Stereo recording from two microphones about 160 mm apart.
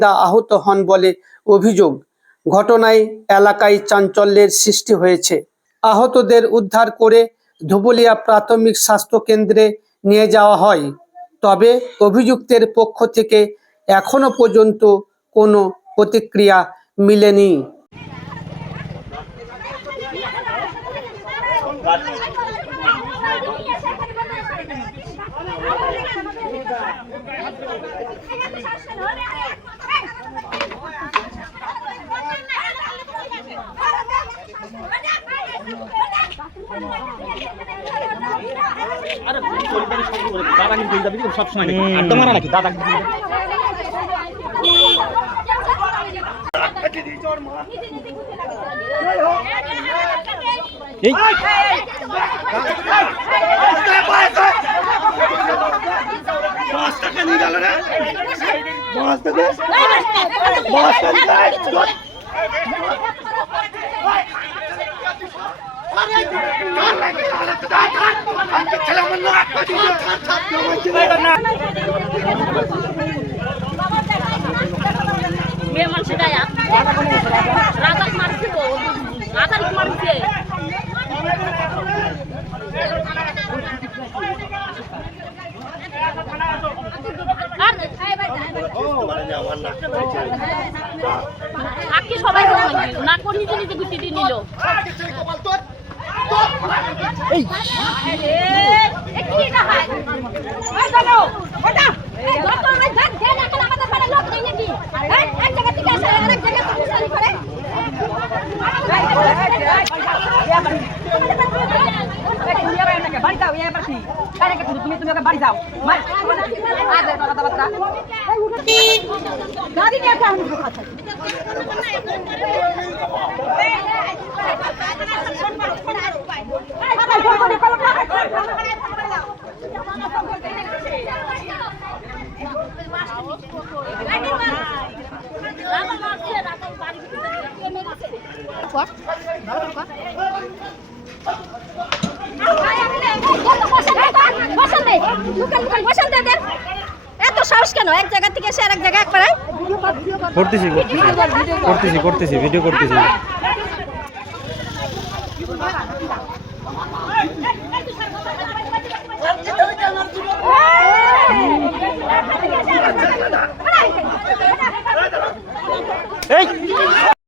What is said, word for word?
আহত হন বলে অভিযোগ। ঘটনায় এলাকায় চাঞ্চল্যের সৃষ্টি হয়েছে। আহতদের উদ্ধার করে ধুবুলিয়া প্রাথমিক স্বাস্থ্য কেন্দ্রে নিয়ে যাওয়া হয়। তবে অভিযুক্তের পক্ষ থেকে এখনো পর্যন্ত কোনো প্রতিক্রিয়া মিলেনি। সবাই না করে নিজে নিজে গুটি দিয়ে নিল। তুমি তুমি বাড়ি যাও গাড়ি নিয়ে এত সাহস কেন? এক জায়গা থেকে এসে আরেক জায়গায় একবার করতেছি করতেছি করতেছি ভিডিও করতেছি। এই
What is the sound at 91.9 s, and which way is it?
Chatter, 5° right (ahead or behind).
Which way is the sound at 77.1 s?
20° left (ahead or behind).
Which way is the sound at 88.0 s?
15° left (ahead or behind).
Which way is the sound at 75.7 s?
10° right (ahead or behind).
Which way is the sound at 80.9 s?
25° left (ahead or behind).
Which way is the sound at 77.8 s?
10° right (ahead or behind).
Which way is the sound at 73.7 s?
15° left (ahead or behind).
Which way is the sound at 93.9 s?
5° right (ahead or behind).